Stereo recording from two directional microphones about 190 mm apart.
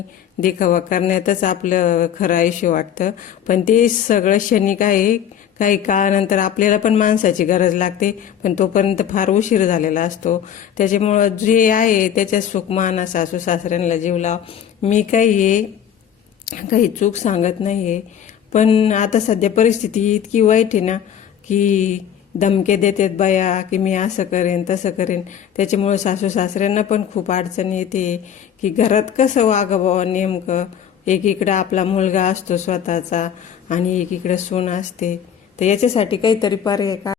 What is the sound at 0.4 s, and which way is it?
Speech, 45° left (ahead or behind).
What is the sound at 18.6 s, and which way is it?
A woman's voice, 35° left (ahead or behind).